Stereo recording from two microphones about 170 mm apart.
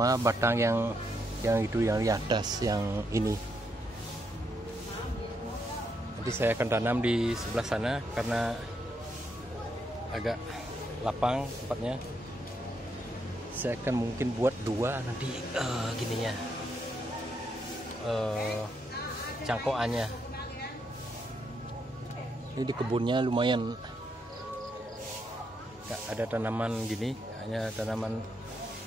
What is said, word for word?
Batang yang yang itu yang di atas yang ini. Nanti saya akan tanam di sebelah sana karena agak lapang tempatnya. Saya akan mungkin buat dua nanti uh, gininya, uh, cangkokannya. Ini di kebunnya lumayan gak ada tanaman gini, hanya tanaman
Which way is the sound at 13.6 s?
15° right (ahead or behind).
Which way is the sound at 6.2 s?
15° right (ahead or behind).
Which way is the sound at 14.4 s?
15° right (ahead or behind).